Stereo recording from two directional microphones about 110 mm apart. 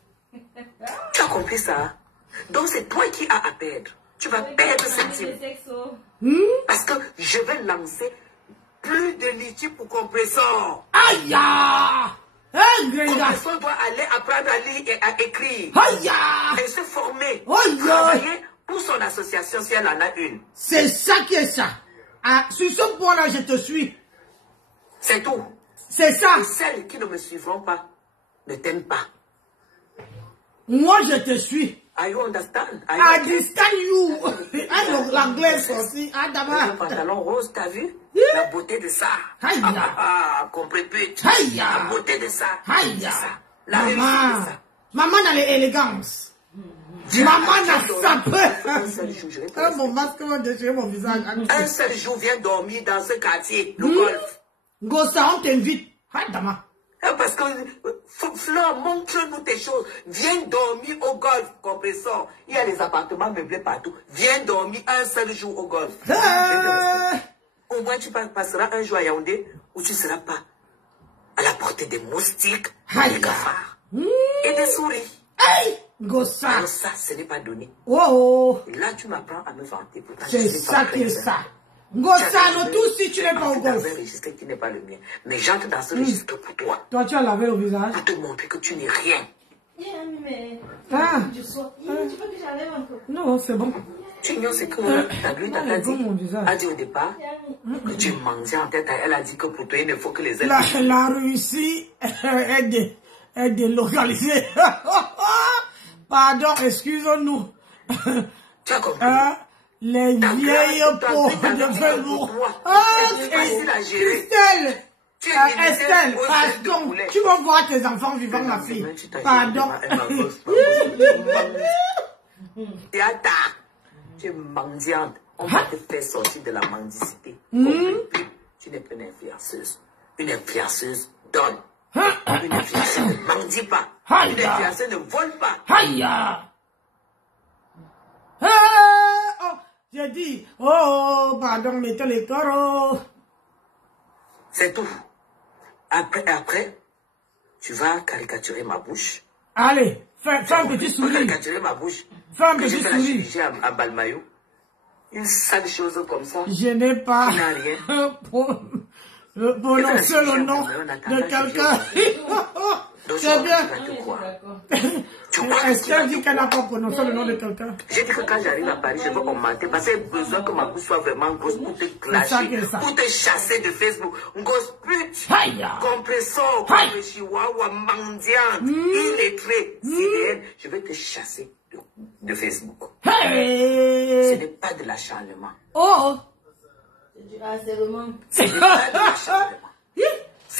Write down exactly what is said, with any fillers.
Tu as compris ça? Donc c'est toi qui as à perdre. Tu vas perdre cette team. Hmm? Parce que je vais lancer plus de liquide pour compresseur. Aïe! Compresseur doit aller apprendre à lire et à écrire. Aïe! Et se former. Travailler pour son association si elle en a une. C'est ça qui est ça. Ah, sur ce point-là, je te suis. C'est tout. C'est ça. Et celles qui ne me suivront pas ne t'aiment pas. Moi, je te suis. Are you understand? Are you I understand you. Alors, l'anglais aussi. Ah, d'abord. Le pantalon rose, t'as vu? Yeah. La beauté de ça. Aïe. Ah, ah, ah, comprépute. Aïe. La beauté de ça. Aïe. La réussite de ça. Maman a l'élégance. Maman a ça peu. Un seul jour, je vais pas. Mon masque, comment déchirer mon visage. Un seul jour, viens dormir dans ce quartier, le golf. Gossa, on t'invite. Aïe, d'abord. Parce que, Fleur, montre-nous tes choses. Viens dormir au golf, compresseur. Il y a des appartements meublés partout. Viens dormir un seul jour au golf. Ah. Au moins, tu passeras un jour à Yaoundé où tu ne seras pas à la portée des moustiques, des cafards mmh. et des souris. Hey, Gossa. Alors ça, ce n'est pas donné. Oh. Et là, tu m'apprends à me vanter. C'est ça qui est ça. Gossa, nous tous, si tu n'es pas au golf. Dans un registre qui n'est pas le mien. Mais j'entre dans ce mmh. registre pour toi. Toi, tu as lavé le visage. Pour te montrer que tu n'es rien. Yeah, mais... Ah. Je sois... ah. Tu veux que j'enlève un peu? Non, c'est bon. Tu ignores ce que euh, ta lui t'a dit. A dit au départ mmh. que tu mangeais en tête. Elle a dit que pour toi, il ne faut que les ailes... La, la Russie est, dé, est délocalisée. Pardon, excusons-nous. Tu as compris? Euh, Les ta vieilles peaux de velours. Ah, c'est facile à gérer. Christelle, euh, Estelle, pardon, tu vas voir tes enfants vivants, ma fille. Pardon. Théâtre, tu es mendiante. On va te faire sortir de la mendicité. Tu n'es pas une influenceuse. Une influenceuse donne. Une influenceuse ne mendie pas. Une influenceuse ne vole pas. J'ai dit, oh, pardon, mettez les taureaux. C'est tout. Après, après, tu vas caricaturer ma bouche. Allez, fais, fais un petit sourire. Caricaturer ma bouche. Fais un petit sourire. J'ai à, à Balmayo. Une sale chose comme ça. Je n'ai pas. Tu n'as rien. Pour prononcer le nom de quelqu'un. C'est bien. Tu crois Est-ce qu'elle dit qu'elle n'a pas prononcé le nom de quelqu'un? J'ai dit que quand j'arrive à Paris, je veux augmenter parce que j'ai besoin que ma bouche soit vraiment grosse pour te clasher, pour te chasser de Facebook. Grosse pute, compresseur, comme chihuahua, mendiante, illettrée, syrienne. Je vais te chasser de, de Facebook. Hey. Ce n'est pas de l'acharnement. Oh! C'est du harcèlement. Ce n'est pas de l'acharnement.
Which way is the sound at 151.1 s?
45° left (ahead or behind).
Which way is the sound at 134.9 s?
45° left (ahead or behind).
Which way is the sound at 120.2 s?
45° left (ahead or behind).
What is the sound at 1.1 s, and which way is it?
Speech, 40° left (ahead or behind).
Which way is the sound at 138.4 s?
15° right (ahead or behind).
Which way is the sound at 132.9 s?
45° left (ahead or behind).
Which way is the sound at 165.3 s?
45° left (ahead or behind).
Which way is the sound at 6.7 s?
45° left (ahead or behind).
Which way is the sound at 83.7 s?
40° left (ahead or behind).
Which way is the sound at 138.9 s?
10° right (ahead or behind).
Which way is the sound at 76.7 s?
45° left (ahead or behind).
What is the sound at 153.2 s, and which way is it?
Speech, 40° left (ahead or behind).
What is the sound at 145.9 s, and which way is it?
Speech, 45° left (ahead or behind).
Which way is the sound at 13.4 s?
40° left (ahead or behind).